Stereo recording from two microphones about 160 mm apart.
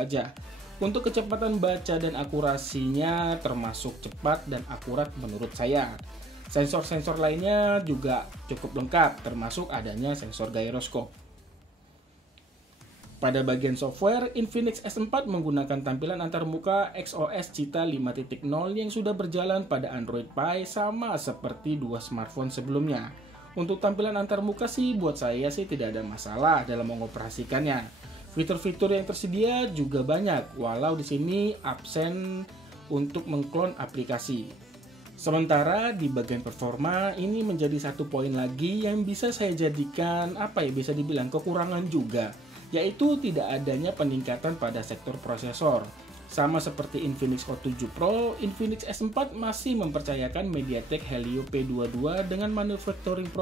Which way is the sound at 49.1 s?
40° right (ahead or behind).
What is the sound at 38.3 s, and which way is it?
Speech, 40° right (ahead or behind).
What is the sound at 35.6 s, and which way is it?
Speech, 40° right (ahead or behind).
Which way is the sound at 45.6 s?
50° right (ahead or behind).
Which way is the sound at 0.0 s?
35° right (ahead or behind).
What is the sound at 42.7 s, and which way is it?
Speech, 40° right (ahead or behind).